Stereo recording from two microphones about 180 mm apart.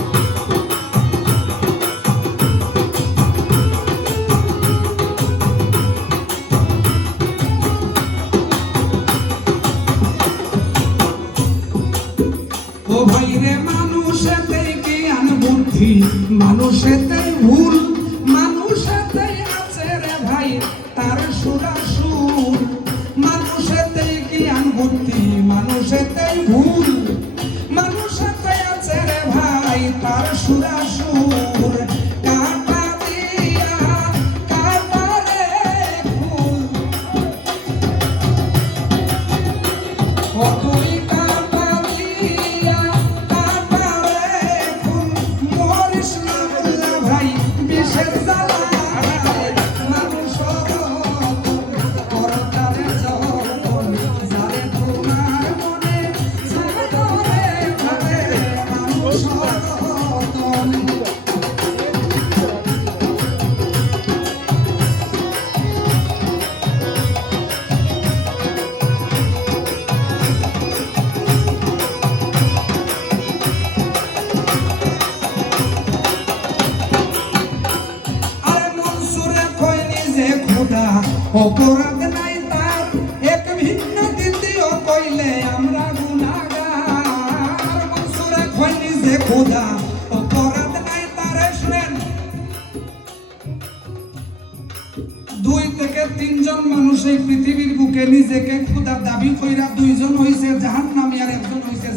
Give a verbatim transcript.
মানুষেতে ভুল মানুষেতে আছে রে ভাই তার সুরাসুর মানুষেতে জ্ঞান বুদ্ধি মানুষেতে ভুল মানুষেতে আছে রে ভাই তার সুরাসুর কাটা দিয়া কাটা রে ফুল ও তুই অপরাধ নাই তার এক ভিন্ন দ্বিতীয় কইলে আমরা গুনাহগার মনসুরে খৈনি যে খোদা অপরাধ নাই তার শুনেন দুই থেকে তিনজন মানুষ এই পৃথিবীর বুকে নিজেকে খোদার দাবি কইরা দুইজন হইছে জাহান্নামী আর একজন হইছে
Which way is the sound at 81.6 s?
55° left (ahead or behind).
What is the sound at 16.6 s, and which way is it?
Music, 50° left (ahead or behind).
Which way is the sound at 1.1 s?
35° left (ahead or behind).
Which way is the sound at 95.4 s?
35° left (ahead or behind).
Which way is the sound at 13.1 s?
35° left (ahead or behind).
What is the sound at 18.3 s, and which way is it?
Music, 50° left (ahead or behind).